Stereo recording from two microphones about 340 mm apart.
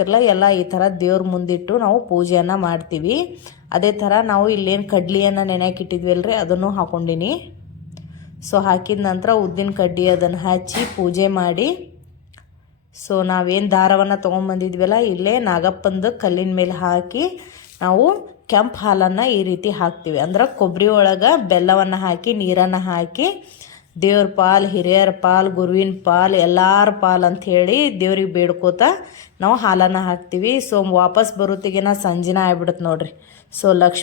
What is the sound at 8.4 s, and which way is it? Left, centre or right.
A woman's voice, centre.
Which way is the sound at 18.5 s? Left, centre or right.
Centre.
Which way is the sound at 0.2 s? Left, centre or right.
Centre.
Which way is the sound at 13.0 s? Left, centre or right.
Centre.